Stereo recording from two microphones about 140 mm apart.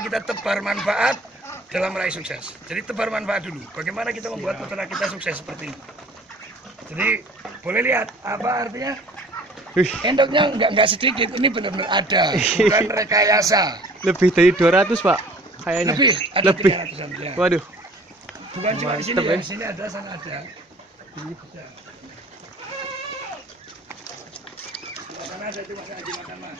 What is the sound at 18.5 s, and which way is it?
Speech, 50° right (ahead or behind).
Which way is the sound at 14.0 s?
10° right (ahead or behind).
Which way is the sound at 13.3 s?
25° right (ahead or behind).